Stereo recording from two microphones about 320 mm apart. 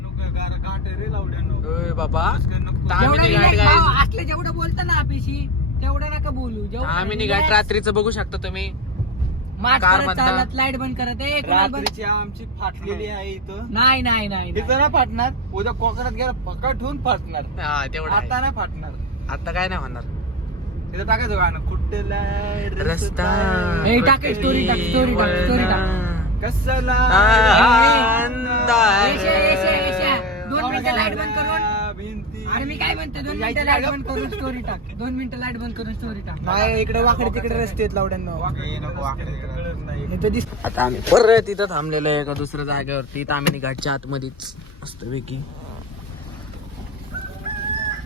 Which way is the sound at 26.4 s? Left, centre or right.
Right.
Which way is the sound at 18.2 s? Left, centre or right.
Right.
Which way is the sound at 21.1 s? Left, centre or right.
Right.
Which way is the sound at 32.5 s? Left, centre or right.
Right.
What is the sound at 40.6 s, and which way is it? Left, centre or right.
A man's voice, centre.